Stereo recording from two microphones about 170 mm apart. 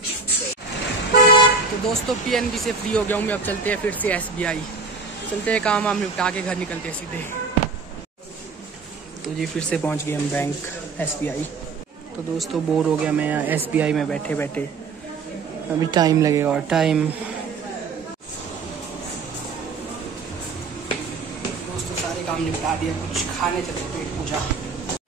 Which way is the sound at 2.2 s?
Centre (ahead or behind).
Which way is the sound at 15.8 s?
20° right (ahead or behind).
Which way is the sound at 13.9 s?
10° left (ahead or behind).